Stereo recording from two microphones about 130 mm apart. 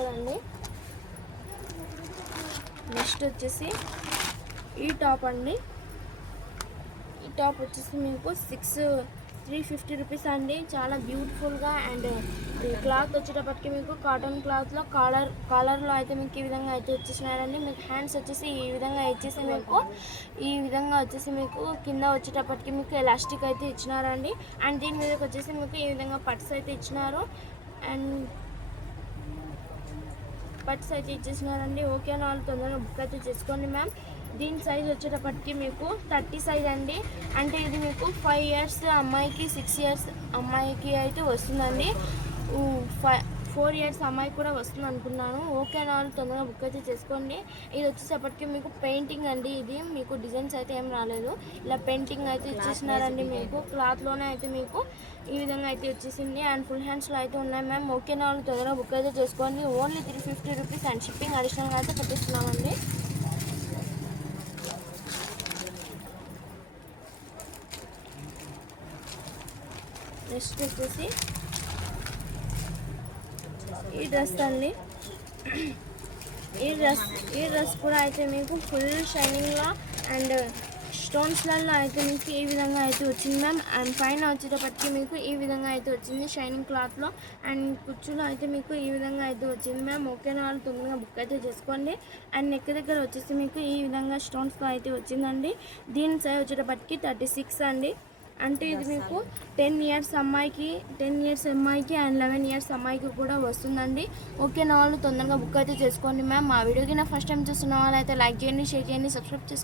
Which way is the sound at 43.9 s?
60° right (ahead or behind).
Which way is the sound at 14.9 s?
70° right (ahead or behind).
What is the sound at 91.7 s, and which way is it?
Speech, 70° right (ahead or behind).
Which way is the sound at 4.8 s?
65° right (ahead or behind).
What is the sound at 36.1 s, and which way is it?
Speech, 50° right (ahead or behind).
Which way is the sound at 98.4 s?
80° right.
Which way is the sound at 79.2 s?
90° left.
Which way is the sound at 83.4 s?
70° right (ahead or behind).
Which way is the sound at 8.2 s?
65° right (ahead or behind).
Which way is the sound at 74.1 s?
70° right (ahead or behind).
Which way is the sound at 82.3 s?
60° right (ahead or behind).